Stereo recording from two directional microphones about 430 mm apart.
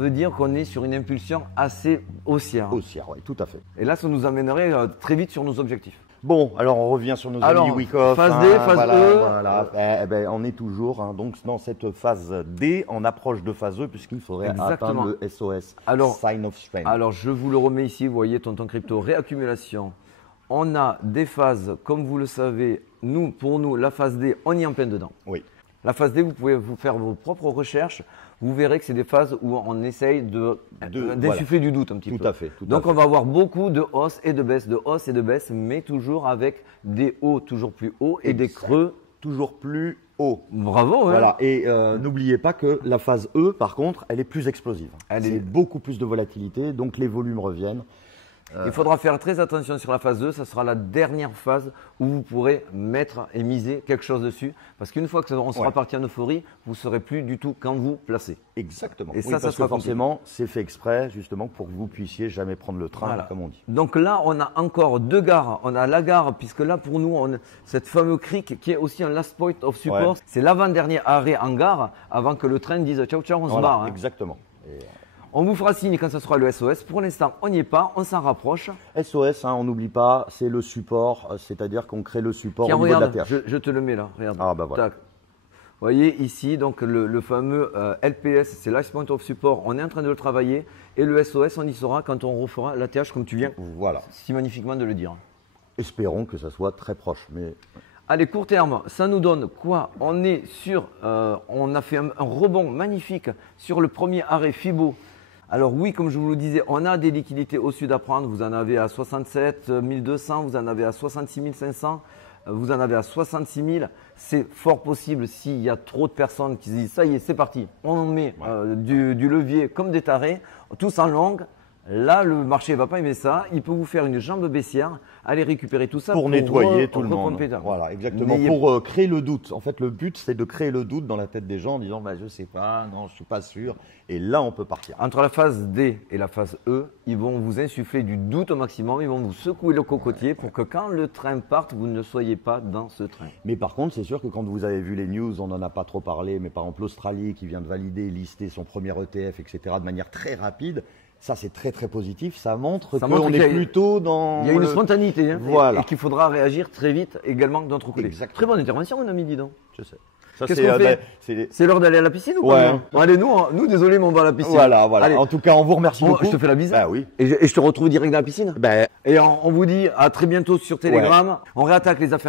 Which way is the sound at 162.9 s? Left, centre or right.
Left.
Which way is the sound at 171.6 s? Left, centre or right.
Left.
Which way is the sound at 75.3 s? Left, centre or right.
Left.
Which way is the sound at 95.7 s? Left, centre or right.
Centre.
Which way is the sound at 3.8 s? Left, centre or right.
Left.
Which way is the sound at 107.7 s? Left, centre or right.
Left.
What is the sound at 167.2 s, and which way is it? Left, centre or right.
Speech, centre.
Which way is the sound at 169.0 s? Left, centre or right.
Left.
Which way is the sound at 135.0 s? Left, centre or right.
Left.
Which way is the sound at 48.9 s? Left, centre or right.
Left.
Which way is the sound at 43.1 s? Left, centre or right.
Centre.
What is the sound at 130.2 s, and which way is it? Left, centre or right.
Speech, centre.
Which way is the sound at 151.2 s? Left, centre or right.
Centre.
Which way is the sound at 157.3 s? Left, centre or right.
Left.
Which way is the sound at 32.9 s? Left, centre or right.
Left.